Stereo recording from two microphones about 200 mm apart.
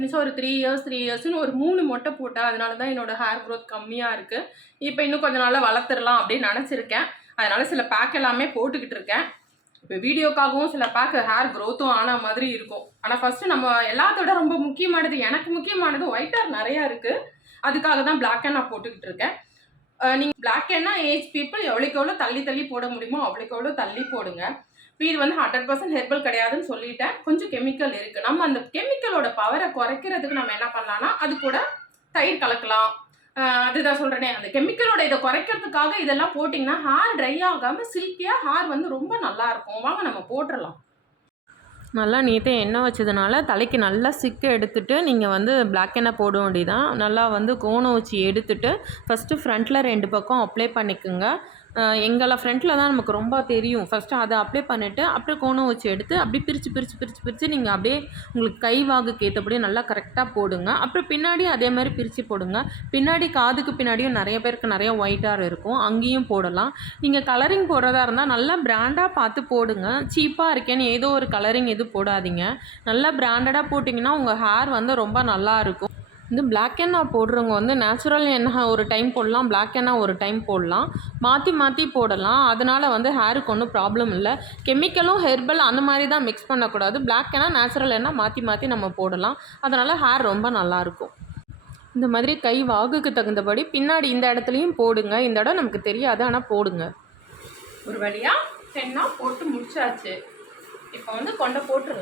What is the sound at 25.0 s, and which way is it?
A woman's voice, 10° left (ahead or behind).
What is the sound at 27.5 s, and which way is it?
A woman's voice, 5° left (ahead or behind).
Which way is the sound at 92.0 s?
25° right (ahead or behind).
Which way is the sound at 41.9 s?
25° right (ahead or behind).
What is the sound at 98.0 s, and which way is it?
Speech, 5° right (ahead or behind).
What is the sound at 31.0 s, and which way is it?
A woman's voice, 5° left (ahead or behind).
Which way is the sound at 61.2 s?
25° right (ahead or behind).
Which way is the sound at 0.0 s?
5° left (ahead or behind).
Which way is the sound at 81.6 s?
20° right (ahead or behind).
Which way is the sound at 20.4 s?
10° left (ahead or behind).